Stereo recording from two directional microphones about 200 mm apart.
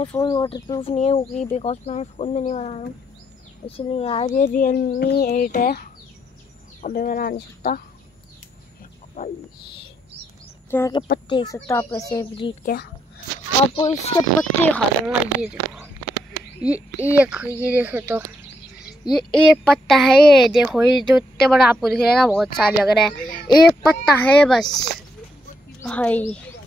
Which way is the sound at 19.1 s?
5° left (ahead or behind).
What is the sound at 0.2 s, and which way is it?
Speech, 20° left (ahead or behind).